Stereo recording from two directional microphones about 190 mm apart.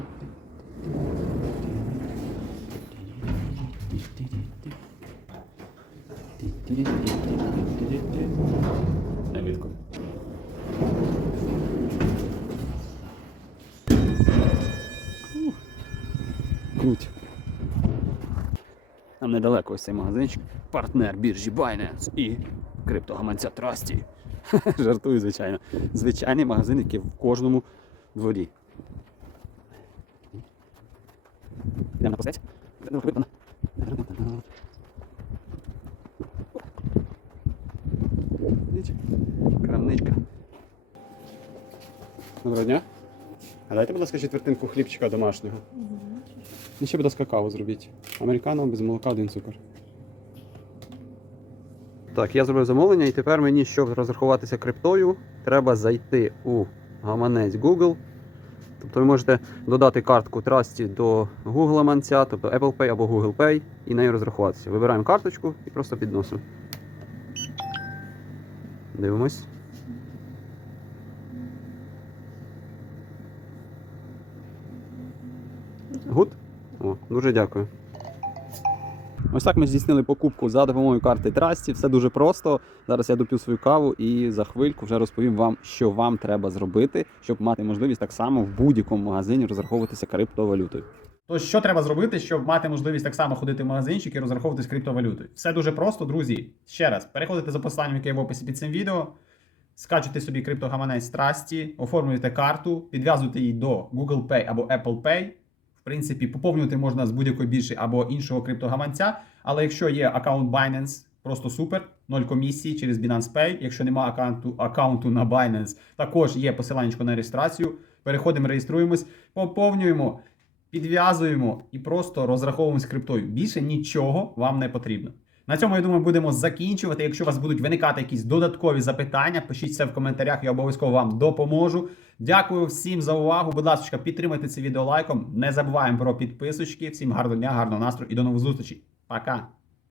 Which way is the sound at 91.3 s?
10° left (ahead or behind).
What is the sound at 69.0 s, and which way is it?
Speech, 15° right (ahead or behind).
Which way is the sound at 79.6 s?
10° right (ahead or behind).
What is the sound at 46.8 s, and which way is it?
Speech, 25° right (ahead or behind).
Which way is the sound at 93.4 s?
15° left (ahead or behind).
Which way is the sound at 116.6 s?
15° left (ahead or behind).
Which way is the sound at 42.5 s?
45° right (ahead or behind).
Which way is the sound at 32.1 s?
10° right (ahead or behind).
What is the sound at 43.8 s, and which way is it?
Speech, 50° right (ahead or behind).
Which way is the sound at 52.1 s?
10° right (ahead or behind).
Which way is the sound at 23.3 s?
5° right (ahead or behind).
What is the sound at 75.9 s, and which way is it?
Speech, 15° right (ahead or behind).